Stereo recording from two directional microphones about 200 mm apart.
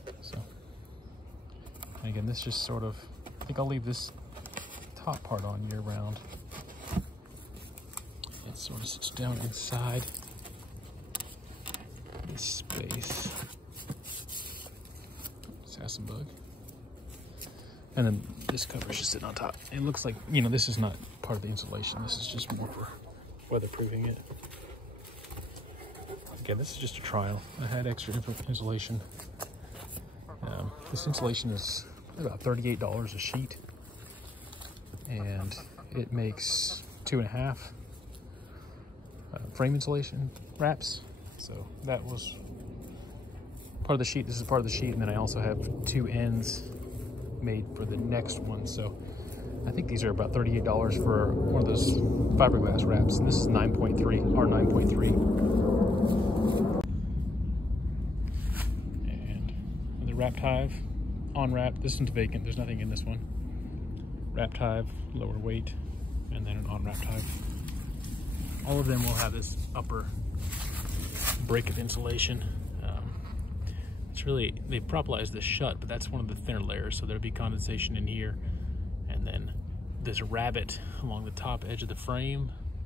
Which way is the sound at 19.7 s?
40° right (ahead or behind).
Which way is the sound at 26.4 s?
30° right (ahead or behind).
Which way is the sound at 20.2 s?
25° right (ahead or behind).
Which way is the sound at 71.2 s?
10° right (ahead or behind).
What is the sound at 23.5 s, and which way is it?
Speech, 40° right (ahead or behind).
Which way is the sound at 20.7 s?
20° right (ahead or behind).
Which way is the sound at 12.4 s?
15° right (ahead or behind).